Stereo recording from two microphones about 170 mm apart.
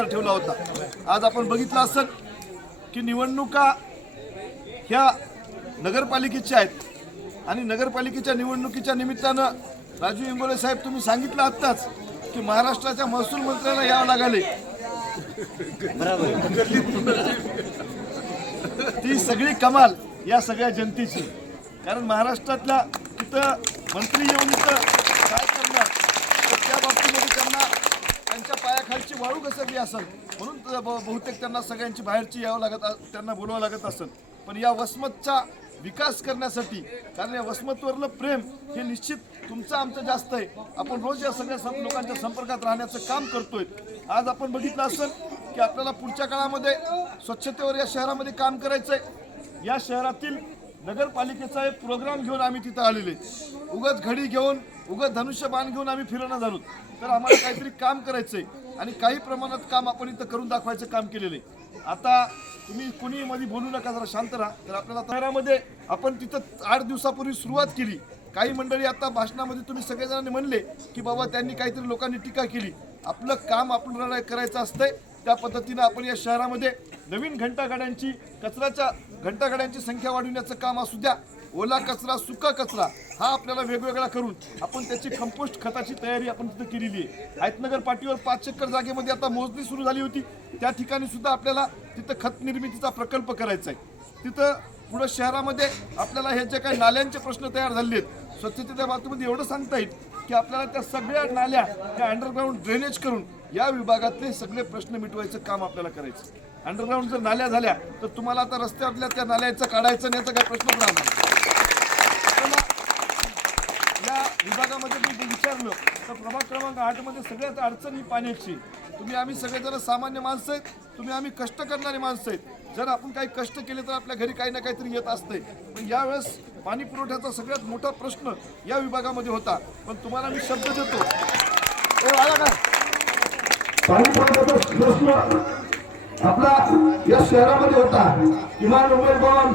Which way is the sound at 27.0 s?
35° right (ahead or behind).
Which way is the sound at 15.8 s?
15° left (ahead or behind).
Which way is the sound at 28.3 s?
40° right (ahead or behind).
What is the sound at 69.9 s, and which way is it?
A man's voice, centre (ahead or behind).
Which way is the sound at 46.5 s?
5° left (ahead or behind).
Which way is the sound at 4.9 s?
5° left (ahead or behind).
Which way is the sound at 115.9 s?
75° left (ahead or behind).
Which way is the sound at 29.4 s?
10° left (ahead or behind).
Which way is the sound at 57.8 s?
5° left (ahead or behind).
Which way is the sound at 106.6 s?
Centre (ahead or behind).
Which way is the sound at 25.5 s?
45° left (ahead or behind).